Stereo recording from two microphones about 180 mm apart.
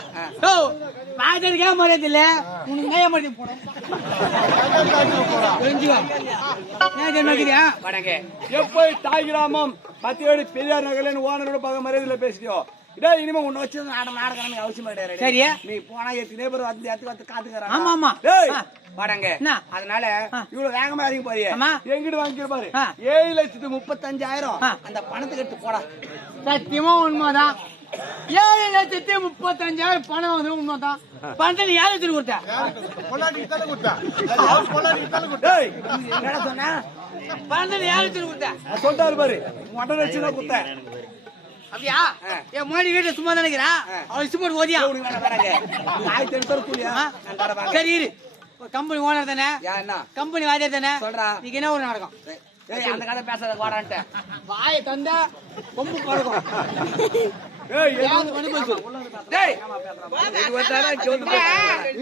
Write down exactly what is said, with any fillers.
பாத்துருக்கே மரியாதை இல்ல உனக்கு நய மரியாதை போட எப்போய் தாய் கிராமம் பத்தியோடு பெரியார் நகர்ல ஓனரோட பார்க்க மரியாதையில பேசிக்கோ. இதே இனிமே உன்னை வச்சு நாடகம் அவசியம் கிடையாது. சரியா நீ போனா எத்தனை பேர் வந்து இடத்துக்கு காத்துக்கிறாங்க. ஆமா ஆமா பாடங்க. அதனால இவ்வளவு வேகமா இறங்கி பாரு. எங்கிட்டு வாங்கிக்கிற பாரு ஏழு லட்சத்து முப்பத்தஞ்சாயிரம் அந்த பணத்துக்கு எடுத்து போடா. சத்தியமா உண்மைதான். ஏழு லட்சத்தி முப்பத்தஞ்சாயிரம் பணம் வந்து உண்மைதான். பணத்துல யாரு வச்சு கொடுத்தா சொன்ன பணத்துல யாரு வச்சு கொடுத்தா சொல்றாரு பாரு மொட்டை வச்சு தான் கொடுத்தேன். அப்படியா என் மோடி வீட்டுல சும்மா நினைக்கிறா அவள் சும்மா ஓதியா சரி கம்பெனி ஓனர் தானே கம்பெனி வாதியார் தானே சொல்றா நீங்க என்ன ஒரு நாடகம் அந்த கதை பேசாத வாடான்ட்டு வாய தந்த கொம்பு பழக்கம்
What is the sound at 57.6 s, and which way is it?
A man's voice, 10° left (ahead or behind).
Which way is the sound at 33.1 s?
20° left (ahead or behind).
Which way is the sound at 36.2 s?
10° left (ahead or behind).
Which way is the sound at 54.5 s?
25° right (ahead or behind).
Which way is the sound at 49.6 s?
15° left (ahead or behind).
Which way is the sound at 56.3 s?
15° left (ahead or behind).